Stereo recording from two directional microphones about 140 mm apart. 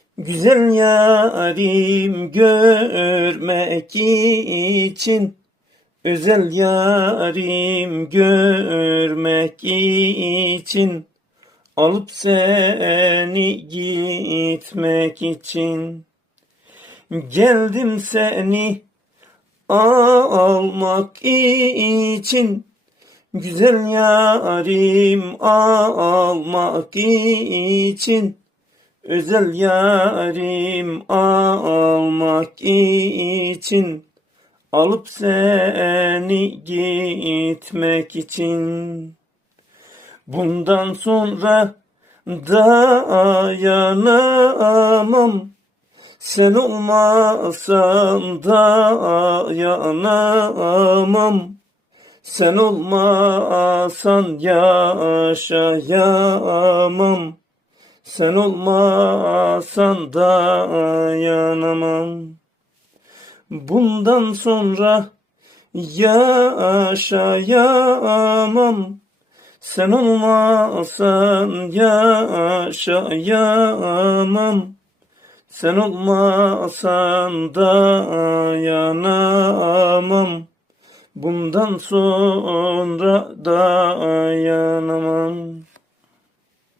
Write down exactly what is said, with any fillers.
Güzel yarim görmek için, özel yarim görmek için, alıp seni gitmek için. Geldim seni almak için, güzel yarim almak için, özel yarim almak için, alıp seni gitmek için. Bundan sonra dayanamam, sen olmasan dayanamam, sen olmasan yaşayamam, sen olmasan dayanamam. Bundan sonra yaşayamam, sen olmasan yaşayamam, sen olmasan dayanamam. Bundan sonra dayanamam.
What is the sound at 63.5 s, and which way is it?
Speech, 20° right (ahead or behind).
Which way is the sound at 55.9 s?
20° right (ahead or behind).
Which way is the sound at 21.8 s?
20° right (ahead or behind).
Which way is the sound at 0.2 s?
25° right (ahead or behind).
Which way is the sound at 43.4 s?
15° right (ahead or behind).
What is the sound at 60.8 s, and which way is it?
Speech, 20° right (ahead or behind).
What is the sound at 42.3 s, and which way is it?
Mantra, 15° right (ahead or behind).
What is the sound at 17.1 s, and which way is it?
Mantra, 15° right (ahead or behind).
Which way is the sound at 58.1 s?
30° right (ahead or behind).